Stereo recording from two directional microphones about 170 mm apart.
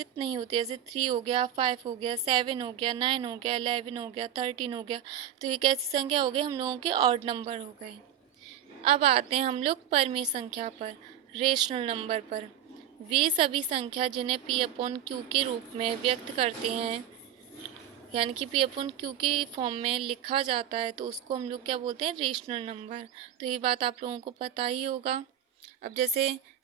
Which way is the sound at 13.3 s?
35° right (ahead or behind).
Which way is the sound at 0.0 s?
25° right (ahead or behind).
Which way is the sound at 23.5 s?
30° right (ahead or behind).